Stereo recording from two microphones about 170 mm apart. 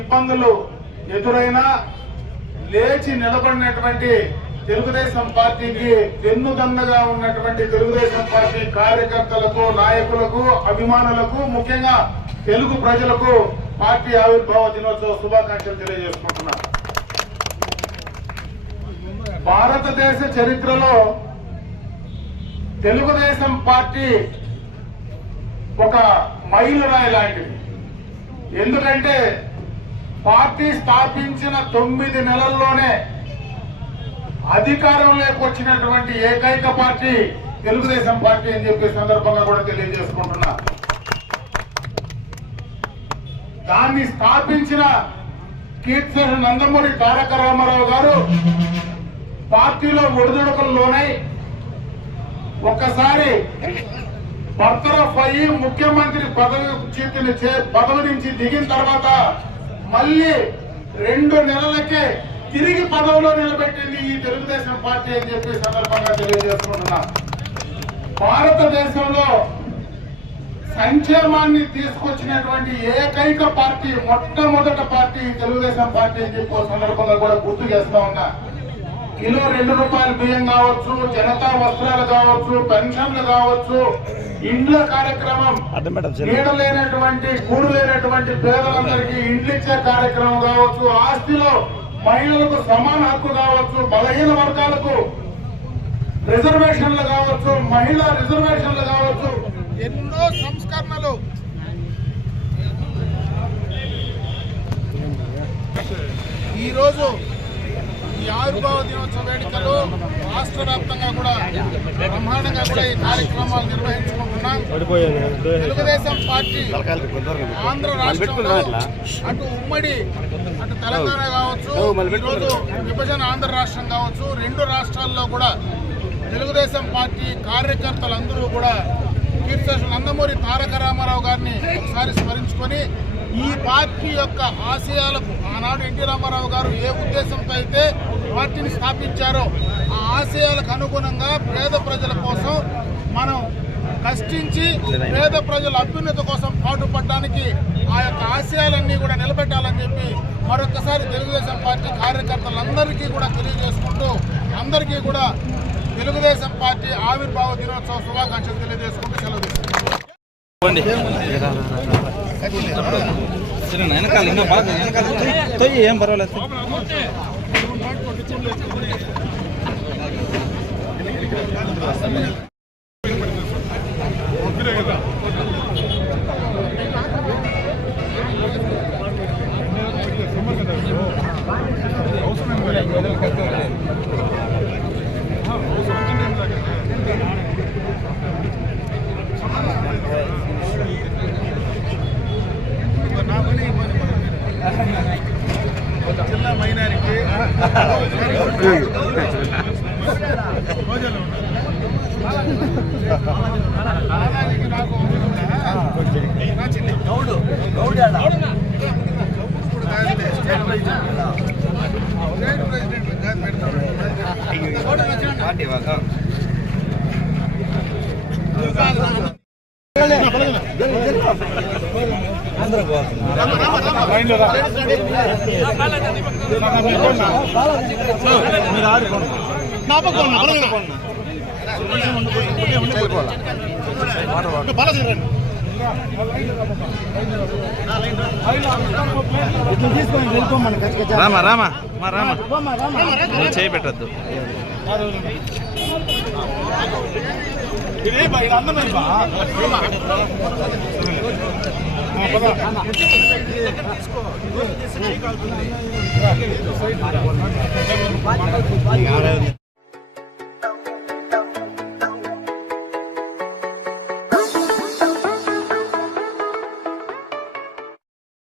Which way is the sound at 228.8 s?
40° right (ahead or behind).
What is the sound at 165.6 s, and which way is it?
Speech, 75° right (ahead or behind).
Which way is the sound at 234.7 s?
60° right (ahead or behind).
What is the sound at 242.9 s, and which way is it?
A man's voice, 60° right (ahead or behind).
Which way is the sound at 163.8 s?
60° right (ahead or behind).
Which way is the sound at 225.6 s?
5° left (ahead or behind).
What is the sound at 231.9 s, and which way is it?
Speech, 15° right (ahead or behind).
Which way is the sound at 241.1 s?
20° right (ahead or behind).